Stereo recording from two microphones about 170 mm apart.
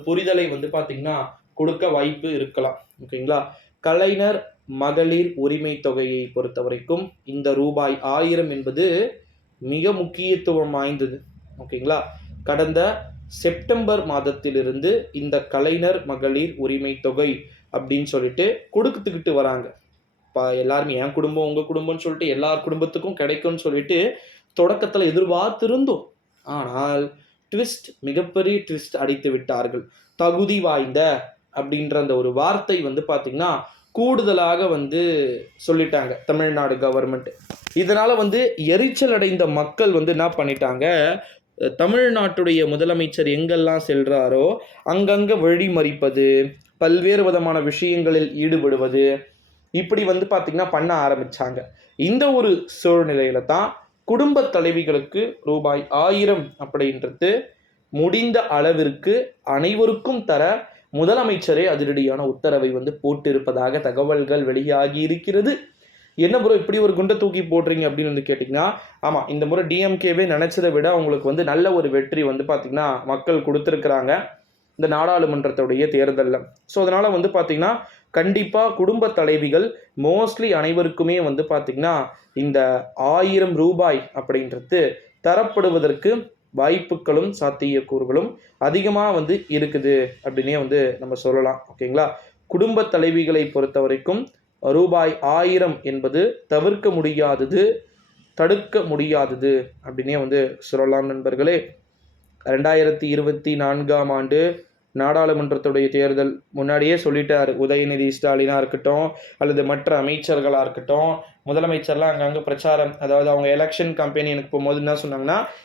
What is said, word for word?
புரிதலை வந்து பார்த்திங்கன்னா கொடுக்க வாய்ப்பு இருக்கலாம். ஓகேங்களா. கலைஞர் மகளிர் உரிமை தொகையை பொறுத்த வரைக்கும் இந்த ரூபாய் ஆயிரம் என்பது மிக முக்கியத்துவம் வாய்ந்தது. ஓகேங்களா. கடந்த செப்டம்பர் மாதத்திலிருந்து இந்த கலைஞர் மகளிர் உரிமை தொகை அப்படின்னு சொல்லிட்டு கொடுத்துக்கிட்டு வராங்க. இப்போ எல்லாருமே என் குடும்பம் உங்கள் குடும்பம்னு சொல்லிட்டு எல்லார் குடும்பத்துக்கும் கிடைக்கும்னு சொல்லிட்டு தொடக்கத்தில் எதிர்பார்த்திருந்தோம். ஆனால் ட்விஸ்ட், மிகப்பெரிய ட்விஸ்ட் அடித்து விட்டார்கள். தகுதி வாய்ந்த அப்படின்ற அந்த ஒரு வார்த்தை வந்து பார்த்திங்கன்னா கூடுதலாக வந்து சொல்லிட்டாங்க தமிழ்நாடு கவர்மெண்ட். இதனால் வந்து எரிச்சல் அடைந்த மக்கள் வந்து என்ன பண்ணிட்டாங்க, தமிழ்நாட்டுடைய முதலமைச்சர் எங்கெல்லாம் செல்கிறாரோ அங்கங்கே வழிமறிப்பது, பல்வேறு விதமான விஷயங்களில் ஈடுபடுவது, இப்படி வந்து பார்த்திங்கன்னா பண்ண ஆரம்பித்தாங்க. இந்த ஒரு சூழ்நிலையில தான் குடும்ப தலைவிகளுக்கு ரூபாய் ஆயிரம் அப்படின்றது முடிந்த அளவிற்கு அனைவருக்கும் தர முதலமைச்சரே அதிரடியான உத்தரவை வந்து போட்டிருப்பதாக தகவல்கள் வெளியாகி இருக்கிறது. என்ன ப்ரோ இப்படி ஒரு குண்டை தூக்கி போடுறீங்க அப்படின்னு வந்து கேட்டிங்கன்னா, ஆமாம், இந்த முறை டிஎம்கேவே நினச்சதை விட அவங்களுக்கு வந்து நல்ல ஒரு வெற்றி வந்து பார்த்திங்கன்னா மக்கள் கொடுத்துருக்குறாங்க இந்த நாடாளுமன்றத்துடைய தேர்தலில். ஸோ அதனால் வந்து பார்த்திங்கன்னா கண்டிப்பாக குடும்ப தலைவிகள் மோஸ்ட்லி அனைவருக்குமே வந்து பார்த்திங்கன்னா இந்த ஆயிரம் ரூபாய் அப்படின்றது தரப்படுவதற்கு வாய்ப்புகளும் சாத்தியக்கூறுகளும் அதிகமாக வந்து இருக்குது அப்படின்னே வந்து நம்ம சொல்லலாம். ஓகேங்களா. குடும்ப தலைவிகளை பொறுத்த வரைக்கும் ரூபாய் ஆயிரம் என்பது தவிர்க்க முடியாதது, தடுக்க முடியாதது அப்படின்னே வந்து சொல்லலாம் நண்பர்களே. ரெண்டாயிரத்தி இருபத்தி நான்காம் ஆண்டு நாடாளுமன்றத்துடைய தேர்தல் முன்னாடியே சொல்லிட்டார் உதயநிதி ஸ்டாலினாக இருக்கட்டும் அல்லது மற்ற அமைச்சர்களாக இருக்கட்டும், முதலமைச்சர்லாம் அங்கங்கே பிரச்சாரம், அதாவது அவங்க எலெக்ஷன் கம்பெனி எனக்கு போகும்போது என்ன சொன்னாங்கன்னா,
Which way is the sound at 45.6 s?
20° left (ahead or behind).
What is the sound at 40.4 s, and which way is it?
A man's voice, 5° left (ahead or behind).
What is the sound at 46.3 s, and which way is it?
Speech, 20° left (ahead or behind).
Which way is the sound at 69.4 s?
25° left (ahead or behind).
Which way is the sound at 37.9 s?
20° left (ahead or behind).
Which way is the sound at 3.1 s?
25° left (ahead or behind).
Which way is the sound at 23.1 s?
25° left (ahead or behind).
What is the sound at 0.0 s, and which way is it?
Speech, 45° left (ahead or behind).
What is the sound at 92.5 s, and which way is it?
Speech, 15° left (ahead or behind).